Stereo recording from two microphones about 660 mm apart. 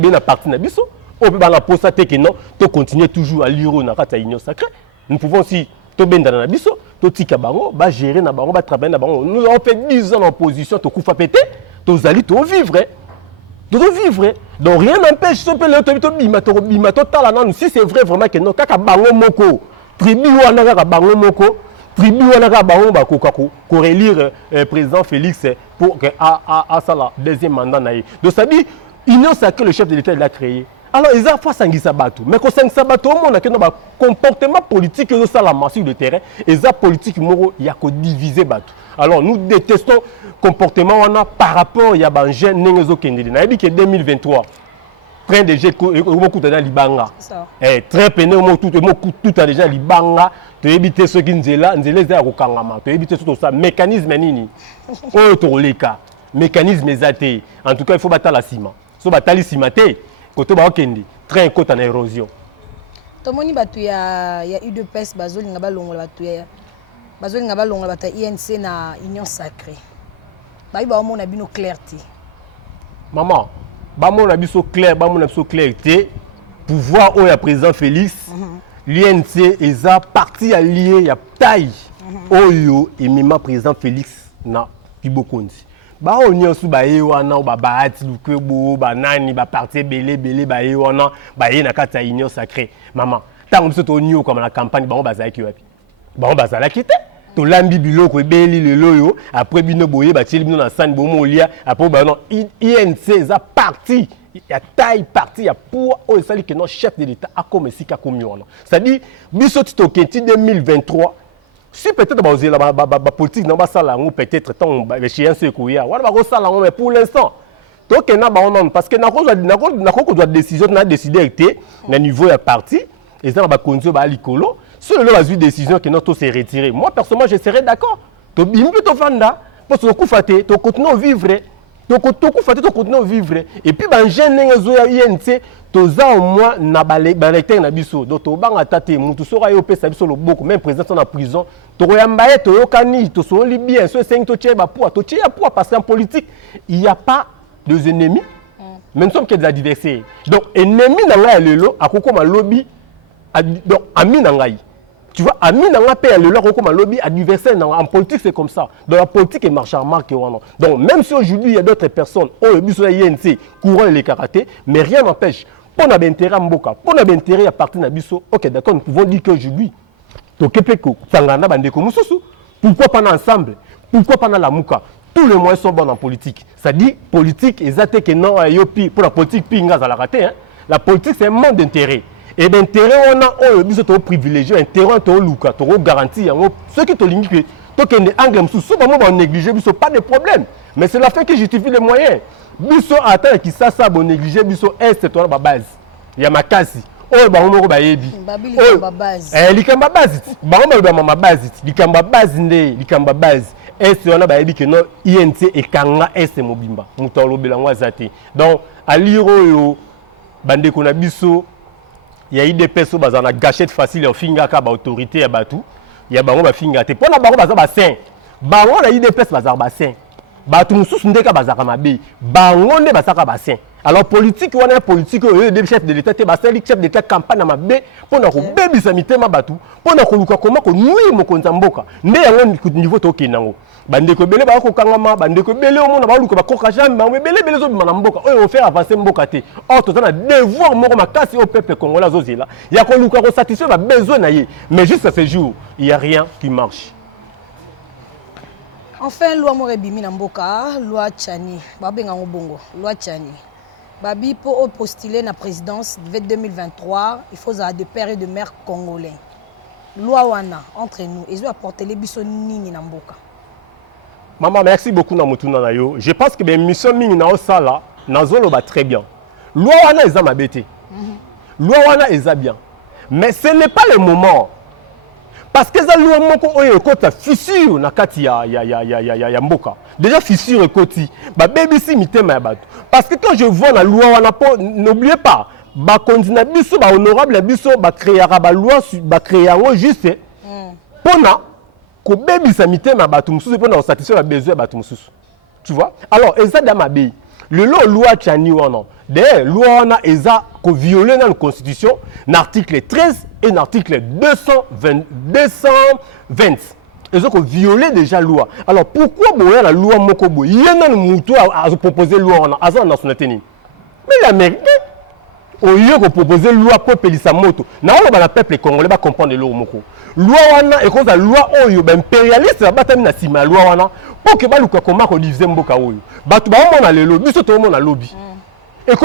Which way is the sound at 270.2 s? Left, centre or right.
Right.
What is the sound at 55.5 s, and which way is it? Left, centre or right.
Speech, right.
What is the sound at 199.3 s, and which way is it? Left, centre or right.
A man's voice, right.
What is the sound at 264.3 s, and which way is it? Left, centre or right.
Speech, right.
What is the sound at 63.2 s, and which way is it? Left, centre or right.
A woman's voice, left.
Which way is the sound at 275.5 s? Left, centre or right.
Right.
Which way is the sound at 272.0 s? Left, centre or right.
Right.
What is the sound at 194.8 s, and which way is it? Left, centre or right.
A man's voice, right.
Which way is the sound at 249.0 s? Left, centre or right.
Left.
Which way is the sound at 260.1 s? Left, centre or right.
Left.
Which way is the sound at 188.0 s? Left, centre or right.
Right.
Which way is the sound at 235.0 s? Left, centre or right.
Right.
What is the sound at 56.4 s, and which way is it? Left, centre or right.
A man's voice, right.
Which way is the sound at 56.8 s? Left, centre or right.
Right.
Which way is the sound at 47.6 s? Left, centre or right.
Right.